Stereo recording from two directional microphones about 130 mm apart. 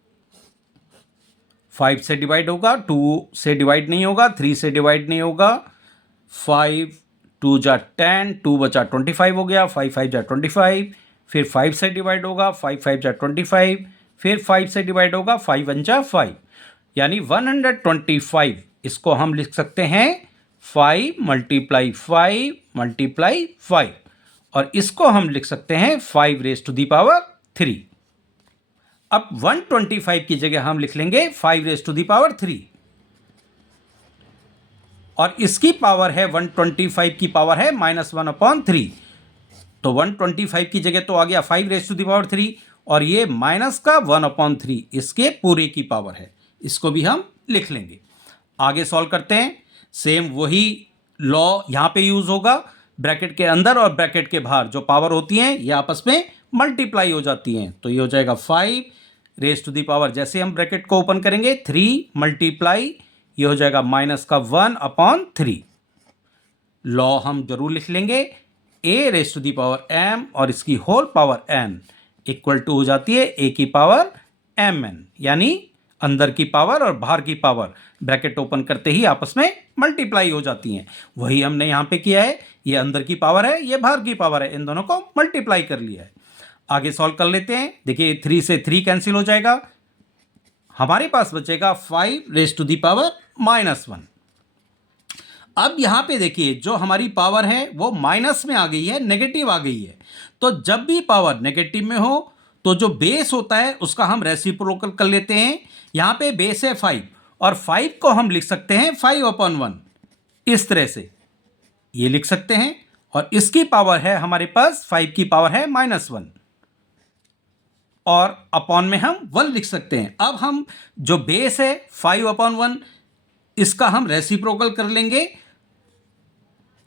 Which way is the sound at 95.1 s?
35° left (ahead or behind).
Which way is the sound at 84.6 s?
20° left (ahead or behind).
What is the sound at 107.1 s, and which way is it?
Speech, 15° left (ahead or behind).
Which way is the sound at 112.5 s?
25° left (ahead or behind).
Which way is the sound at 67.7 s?
15° left (ahead or behind).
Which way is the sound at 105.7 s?
20° left (ahead or behind).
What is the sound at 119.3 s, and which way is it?
Speech, 30° left (ahead or behind).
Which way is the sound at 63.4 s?
20° left (ahead or behind).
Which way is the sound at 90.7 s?
20° left (ahead or behind).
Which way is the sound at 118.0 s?
20° left (ahead or behind).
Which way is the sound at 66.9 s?
35° left (ahead or behind).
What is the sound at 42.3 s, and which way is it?
Speech, 20° left (ahead or behind).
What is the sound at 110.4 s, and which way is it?
Speech, 15° left (ahead or behind).